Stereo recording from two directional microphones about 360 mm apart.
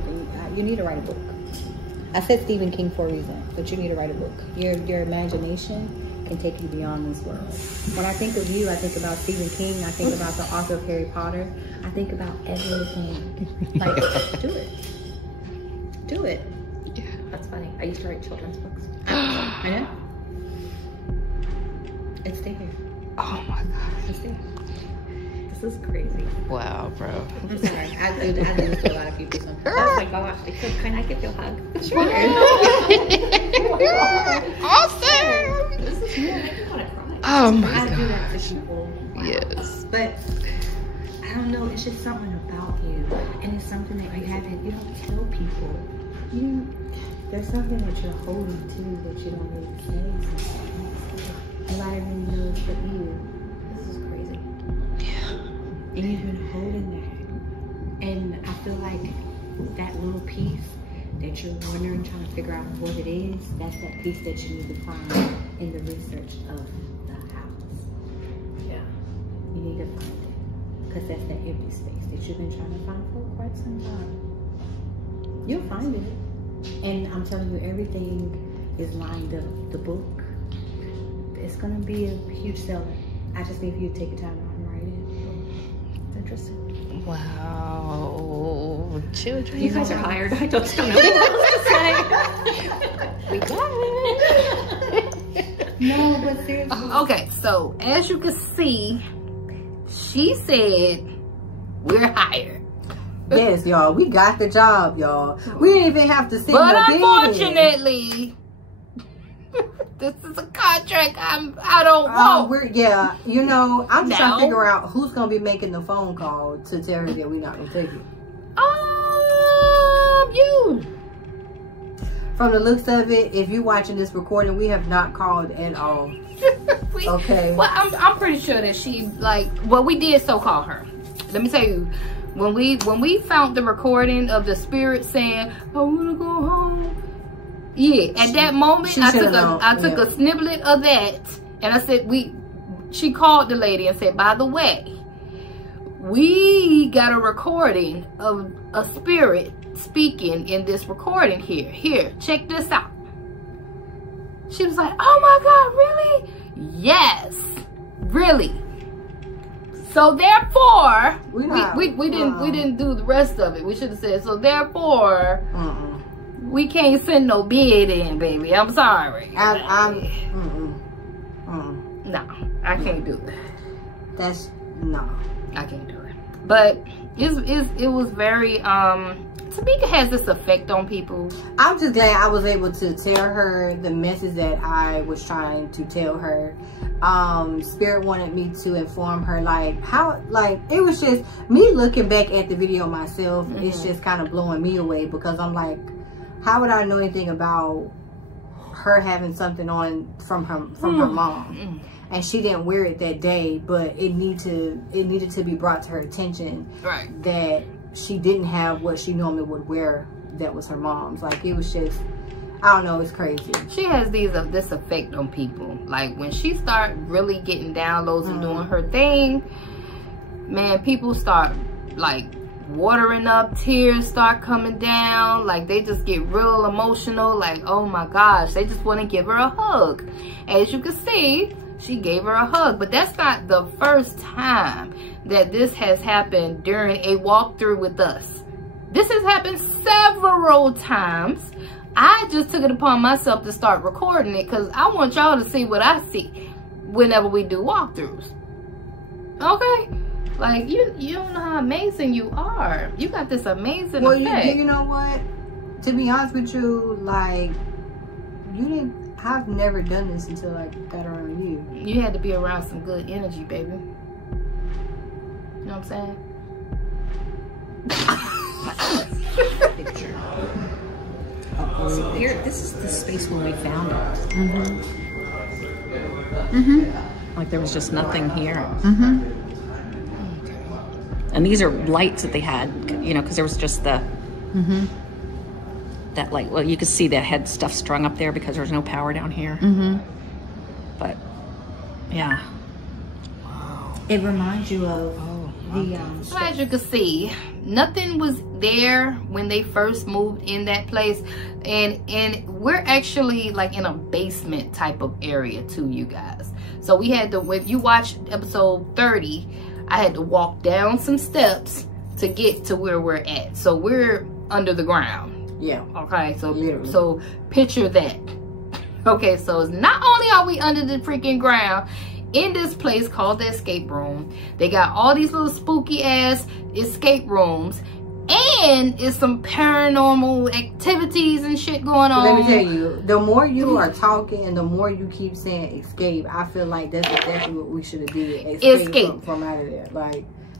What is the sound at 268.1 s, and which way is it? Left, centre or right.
Cough, centre.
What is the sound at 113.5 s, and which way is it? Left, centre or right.
A woman's voice, centre.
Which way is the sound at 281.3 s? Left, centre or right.
Centre.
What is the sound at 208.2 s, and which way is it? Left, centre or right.
A woman's voice, centre.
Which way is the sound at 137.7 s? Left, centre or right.
Centre.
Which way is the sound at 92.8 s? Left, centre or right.
Right.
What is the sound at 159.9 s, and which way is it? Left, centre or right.
A woman's voice, centre.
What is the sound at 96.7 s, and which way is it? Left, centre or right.
A child's voice, centre.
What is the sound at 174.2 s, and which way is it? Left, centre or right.
Speech, centre.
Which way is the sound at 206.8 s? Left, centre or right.
Centre.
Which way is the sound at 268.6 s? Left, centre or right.
Centre.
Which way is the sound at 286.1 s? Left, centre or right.
Centre.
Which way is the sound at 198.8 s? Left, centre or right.
Centre.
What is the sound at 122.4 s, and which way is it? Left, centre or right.
A woman's voice, centre.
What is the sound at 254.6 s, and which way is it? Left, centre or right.
A woman's voice, centre.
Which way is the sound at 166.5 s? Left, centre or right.
Centre.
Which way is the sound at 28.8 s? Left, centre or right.
Centre.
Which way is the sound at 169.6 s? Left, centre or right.
Centre.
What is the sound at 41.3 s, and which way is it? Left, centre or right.
A woman's voice, right.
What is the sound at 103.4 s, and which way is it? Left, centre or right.
Speech, centre.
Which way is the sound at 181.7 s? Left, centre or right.
Centre.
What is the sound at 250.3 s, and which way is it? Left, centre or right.
A woman's voice, centre.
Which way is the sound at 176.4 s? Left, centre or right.
Centre.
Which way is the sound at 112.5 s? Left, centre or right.
Centre.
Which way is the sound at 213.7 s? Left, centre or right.
Centre.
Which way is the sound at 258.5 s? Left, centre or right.
Centre.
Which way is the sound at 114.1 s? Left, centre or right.
Centre.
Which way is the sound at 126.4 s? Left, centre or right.
Centre.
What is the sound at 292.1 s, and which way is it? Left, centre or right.
A woman's voice, centre.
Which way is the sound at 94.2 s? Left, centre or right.
Right.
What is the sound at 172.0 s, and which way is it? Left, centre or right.
A woman's voice, centre.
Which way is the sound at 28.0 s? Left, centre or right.
Right.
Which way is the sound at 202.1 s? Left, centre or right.
Centre.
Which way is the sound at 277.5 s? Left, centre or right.
Centre.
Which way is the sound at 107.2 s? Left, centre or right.
Centre.